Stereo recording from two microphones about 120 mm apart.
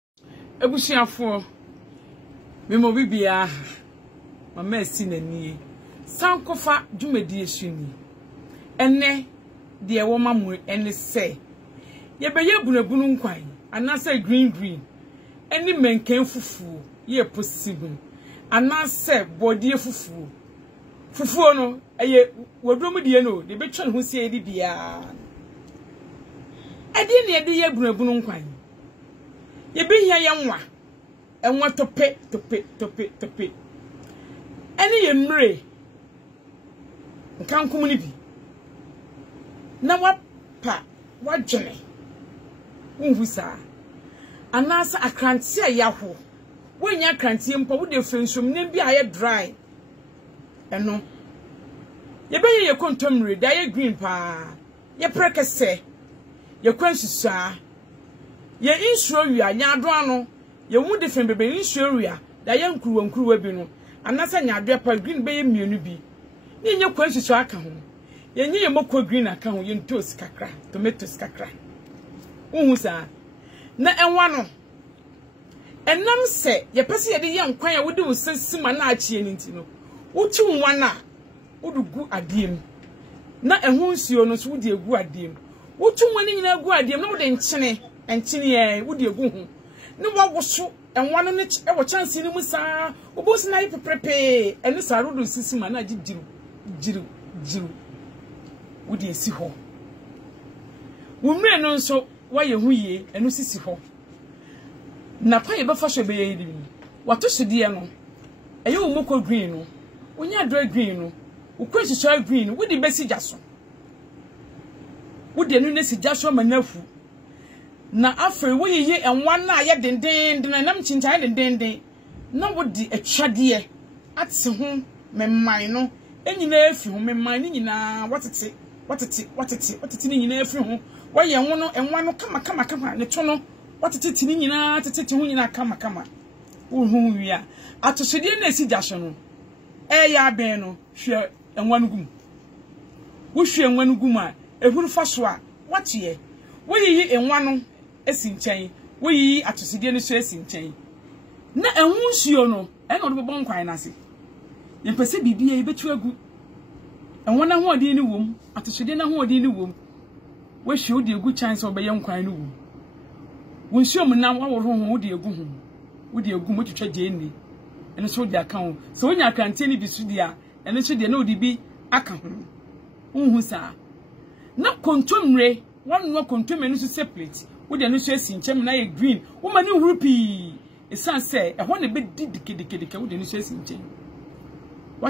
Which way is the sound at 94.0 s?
40° right (ahead or behind).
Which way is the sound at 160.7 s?
15° right (ahead or behind).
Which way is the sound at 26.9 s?
40° right (ahead or behind).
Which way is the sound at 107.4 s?
40° right (ahead or behind).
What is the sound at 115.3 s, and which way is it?
Speech, 50° right (ahead or behind).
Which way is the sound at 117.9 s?
45° right (ahead or behind).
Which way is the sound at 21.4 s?
45° right (ahead or behind).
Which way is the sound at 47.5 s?
40° right (ahead or behind).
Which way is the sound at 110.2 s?
45° right (ahead or behind).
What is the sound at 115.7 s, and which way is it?
Speech, 45° right (ahead or behind).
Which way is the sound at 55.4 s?
5° right (ahead or behind).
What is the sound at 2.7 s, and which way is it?
Speech, 15° right (ahead or behind).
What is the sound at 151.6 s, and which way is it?
A man's voice, 50° right (ahead or behind).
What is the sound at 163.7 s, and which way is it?
A woman's voice, 15° right (ahead or behind).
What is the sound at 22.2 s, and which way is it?
Speech, 10° right (ahead or behind).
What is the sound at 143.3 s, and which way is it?
A man's voice, 45° right (ahead or behind).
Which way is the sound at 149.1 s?
45° right (ahead or behind).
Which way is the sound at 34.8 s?
40° right (ahead or behind).